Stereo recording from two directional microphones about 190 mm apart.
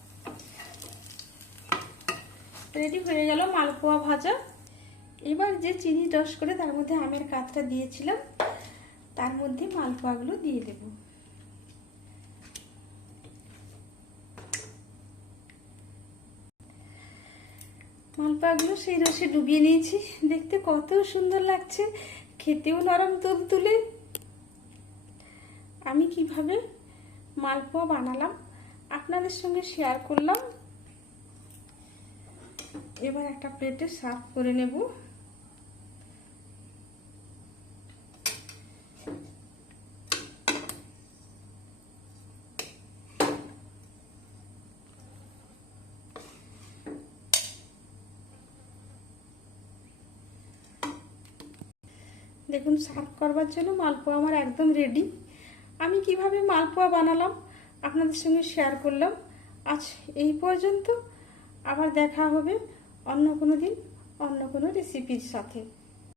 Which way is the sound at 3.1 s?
45° left (ahead or behind).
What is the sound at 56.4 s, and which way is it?
A woman's voice, 40° left (ahead or behind).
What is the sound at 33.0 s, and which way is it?
Speech, 50° left (ahead or behind).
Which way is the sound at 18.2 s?
40° left (ahead or behind).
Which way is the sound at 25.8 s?
35° left (ahead or behind).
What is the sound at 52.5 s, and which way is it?
A woman's voice, 40° left (ahead or behind).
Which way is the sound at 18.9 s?
40° left (ahead or behind).